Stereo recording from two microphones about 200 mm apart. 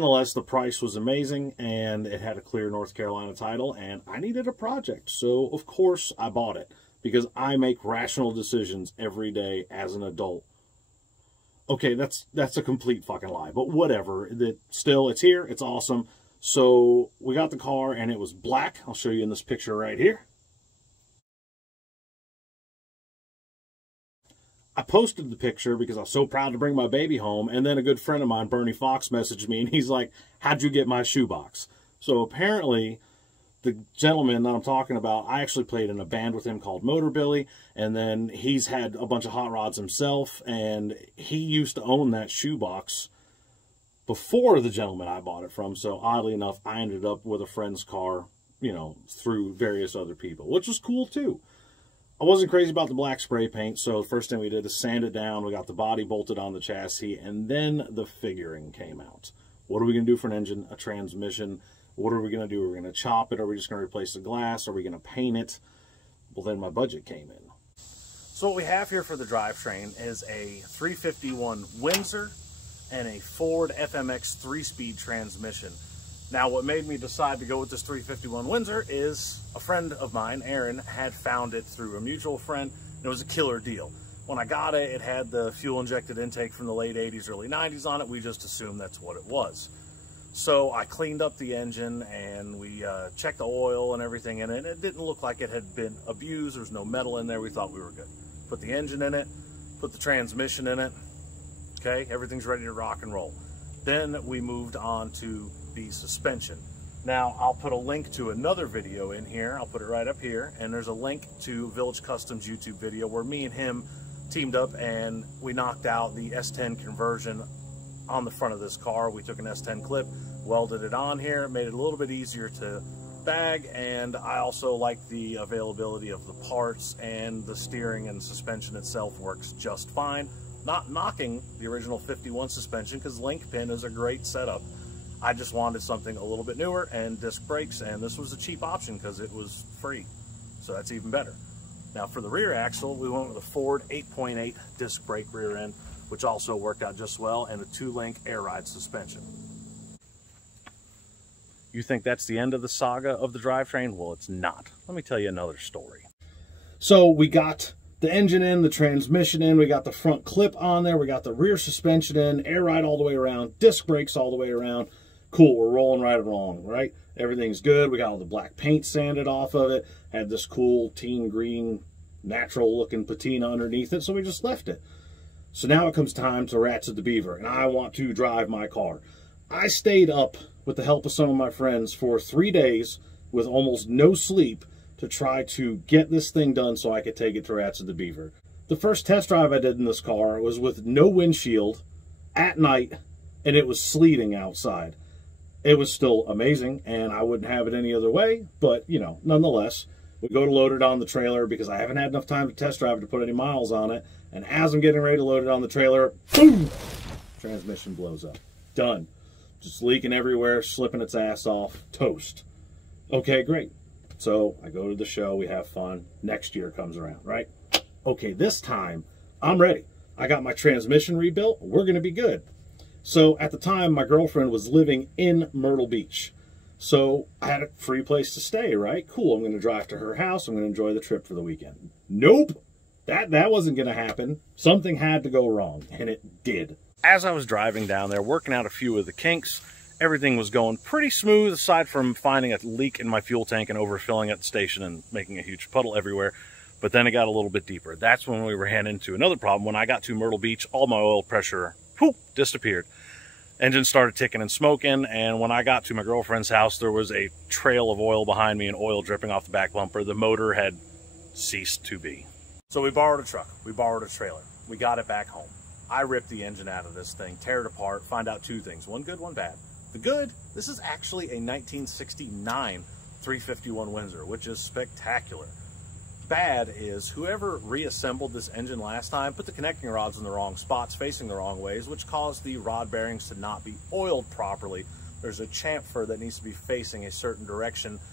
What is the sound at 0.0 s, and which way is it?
Speech, 10° left (ahead or behind).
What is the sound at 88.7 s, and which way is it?
Speech, 15° left (ahead or behind).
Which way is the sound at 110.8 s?
15° left (ahead or behind).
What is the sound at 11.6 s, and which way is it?
Speech, 5° left (ahead or behind).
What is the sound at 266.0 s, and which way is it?
Speech, 15° left (ahead or behind).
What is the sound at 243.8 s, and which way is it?
Cricket, 5° left (ahead or behind).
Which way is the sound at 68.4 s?
15° left (ahead or behind).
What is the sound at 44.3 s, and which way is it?
Speech, 10° left (ahead or behind).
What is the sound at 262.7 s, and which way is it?
Speech, 15° left (ahead or behind).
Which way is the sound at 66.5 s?
15° left (ahead or behind).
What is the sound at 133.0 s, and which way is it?
Speech, 15° left (ahead or behind).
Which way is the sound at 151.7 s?
Centre (ahead or behind).